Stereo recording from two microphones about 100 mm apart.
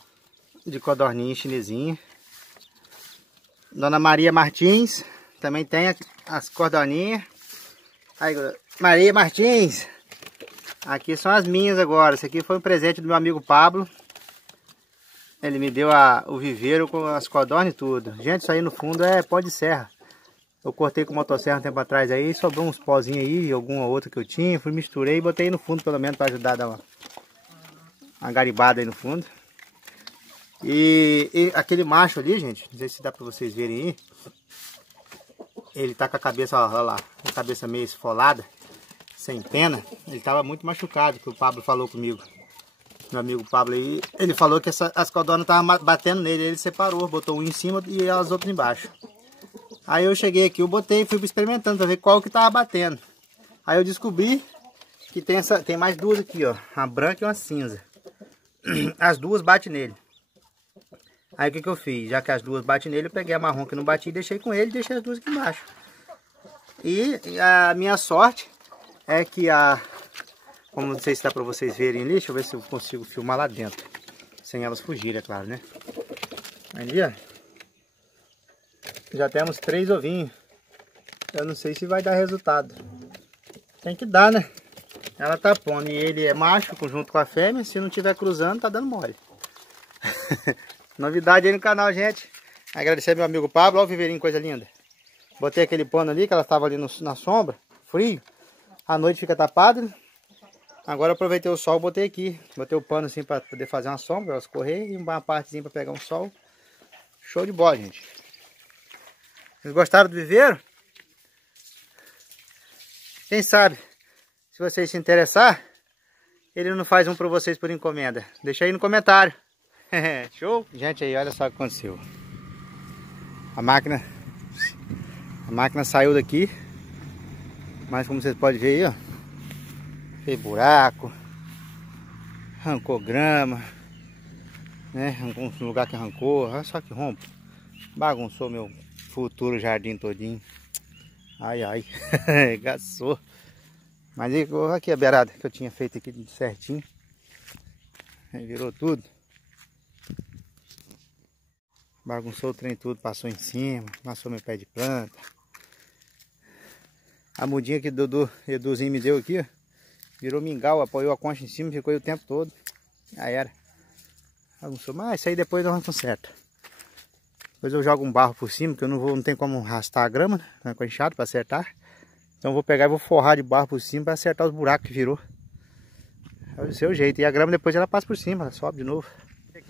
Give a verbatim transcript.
de codorninha chinesinha. Dona Maria Martins também tem as codorninhas. Aí, Maria Martins, aqui são as minhas agora. Esse aqui foi um presente do meu amigo Pablo. Ele me deu a, o viveiro com as codornas e tudo. Gente, isso aí no fundo é pó de serra. Eu cortei com motosserra um tempo atrás aí, sobrou uns pozinhos aí, alguma outra que eu tinha, fui misturei e botei no fundo pelo menos para ajudar a dar uma, uma garibada aí no fundo. E, e aquele macho ali, gente, não sei se dá para vocês verem aí, ele tá com a cabeça, ó, olha lá, a cabeça meio esfolada, sem pena, ele tava muito machucado, que o Pablo falou comigo. Meu amigo Pablo aí, ele falou que essa, as codornas estavam batendo nele, ele separou, botou um em cima e as outras embaixo. Aí eu cheguei aqui, eu botei e fui experimentando para ver qual que tava batendo. Aí eu descobri que tem, essa, tem mais duas aqui, ó. Uma branca e uma cinza. As duas batem nele. Aí o que que eu fiz? Já que as duas batem nele, eu peguei a marrom que não bati e deixei com ele e deixei as duas aqui embaixo. E a minha sorte é que a... Como não sei se dá para vocês verem ali, deixa eu ver se eu consigo filmar lá dentro. Sem elas fugirem, é claro, né? Ali, ó. Já temos três ovinhos. Eu não sei se vai dar resultado. Tem que dar, né? Ela tá pondo e ele é macho junto com a fêmea. Se não tiver cruzando, tá dando mole. Novidade aí no canal, gente. Agradecer ao meu amigo Pablo. Olha o viveirinho, coisa linda. Botei aquele pano ali, que ela estava ali no, na sombra, frio. À noite fica tapado. Agora eu aproveitei o sol e botei aqui. Botei o pano assim para poder fazer uma sombra, elas correr e uma partezinha para pegar um sol. Show de bola, gente. Vocês gostaram do viveiro? Quem sabe, se vocês se interessar, ele não faz um para vocês por encomenda. Deixa aí no comentário. Show? Gente, aí olha só o que aconteceu. A máquina, a máquina saiu daqui, mas como vocês podem ver aí, ó, fez buraco, arrancou grama, né? Arrancou um lugar que arrancou, olha só que rompo. Bagunçou meu futuro jardim todinho. Ai, ai, gaçou. Mas aqui a beirada que eu tinha feito aqui certinho. Aí virou tudo. Bagunçou o trem tudo, passou em cima, passou meu pé de planta. A mudinha que o Dudu, Eduzinho me deu aqui, ó, virou mingau, apoiou a concha em cima, ficou aí o tempo todo. Já era. Bagunçou, mas isso aí depois nós conserta. Depois eu jogo um barro por cima, que eu não vou, não tem como arrastar a grama, né, com a enxada para acertar. Então eu vou pegar e vou forrar de barro por cima para acertar os buracos que virou. É o seu jeito. E a grama depois ela passa por cima, ela sobe de novo.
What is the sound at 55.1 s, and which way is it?
Speech, 30° left (ahead or behind).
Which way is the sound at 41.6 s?
45° left (ahead or behind).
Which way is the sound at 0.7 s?
10° left (ahead or behind).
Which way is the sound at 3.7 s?
5° right (ahead or behind).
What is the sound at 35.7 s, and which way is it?
Speech, 25° left (ahead or behind).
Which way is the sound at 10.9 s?
15° left (ahead or behind).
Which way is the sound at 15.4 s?
5° right (ahead or behind).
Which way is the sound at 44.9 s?
35° left (ahead or behind).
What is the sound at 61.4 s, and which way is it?
Speech, 5° left (ahead or behind).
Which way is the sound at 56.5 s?
5° left (ahead or behind).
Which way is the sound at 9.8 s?
25° right (ahead or behind).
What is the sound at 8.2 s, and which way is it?
Speech, 35° right (ahead or behind).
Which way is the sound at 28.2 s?
30° left (ahead or behind).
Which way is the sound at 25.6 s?
35° left (ahead or behind).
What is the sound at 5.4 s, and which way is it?
Speech, 10° left (ahead or behind).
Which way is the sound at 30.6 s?
40° left (ahead or behind).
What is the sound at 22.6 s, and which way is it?
Speech, 25° left (ahead or behind).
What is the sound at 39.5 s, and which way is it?
Speech, 45° left (ahead or behind).